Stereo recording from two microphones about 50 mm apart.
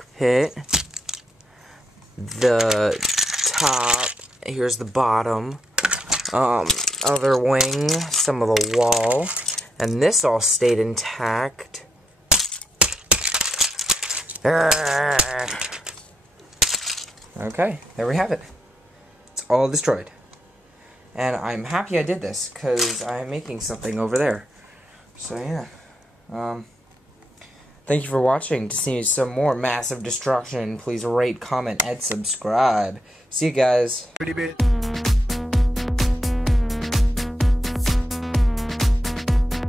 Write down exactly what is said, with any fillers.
hit the top. Here's the bottom. Um, other wing, some of the wall, and this all stayed intact. Okay, there we have it. It's all destroyed. And I'm happy I did this, because I'm making something over there. So yeah. Um, thank you for watching. To see some more massive destruction, please rate, comment, and subscribe. See you guys.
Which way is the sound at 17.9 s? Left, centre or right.
Centre.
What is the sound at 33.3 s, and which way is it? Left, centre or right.
Speech, centre.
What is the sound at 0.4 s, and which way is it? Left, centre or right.
Crack, centre.